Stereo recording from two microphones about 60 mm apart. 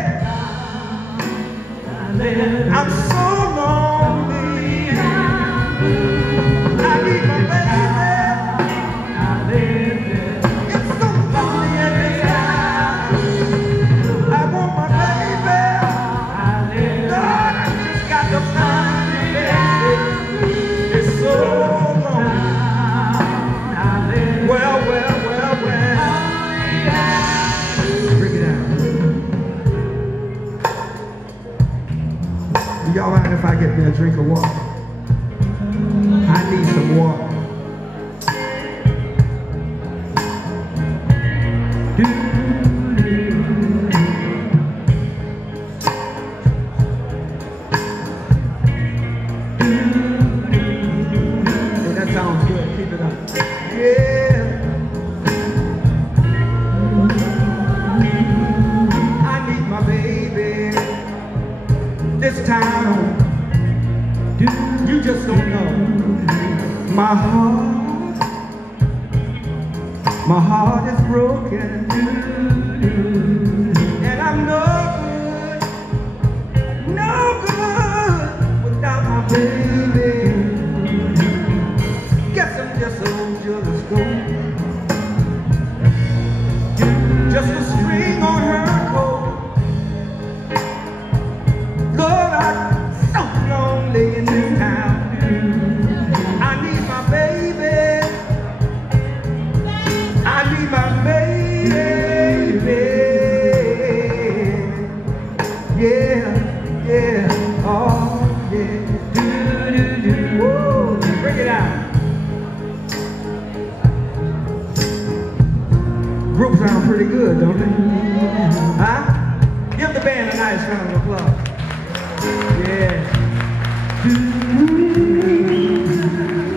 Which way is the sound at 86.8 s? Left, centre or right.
Right.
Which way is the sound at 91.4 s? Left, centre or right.
Right.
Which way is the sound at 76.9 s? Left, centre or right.
Right.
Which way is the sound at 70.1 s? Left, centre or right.
Right.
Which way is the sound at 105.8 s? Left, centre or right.
Right.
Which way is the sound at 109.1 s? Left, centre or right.
Right.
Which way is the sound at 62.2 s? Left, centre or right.
Right.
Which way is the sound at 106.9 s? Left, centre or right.
Right.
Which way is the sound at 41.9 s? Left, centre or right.
Right.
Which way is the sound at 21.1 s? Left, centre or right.
Right.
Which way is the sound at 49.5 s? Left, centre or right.
Right.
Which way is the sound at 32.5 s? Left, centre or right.
Right.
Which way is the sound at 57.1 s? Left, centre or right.
Right.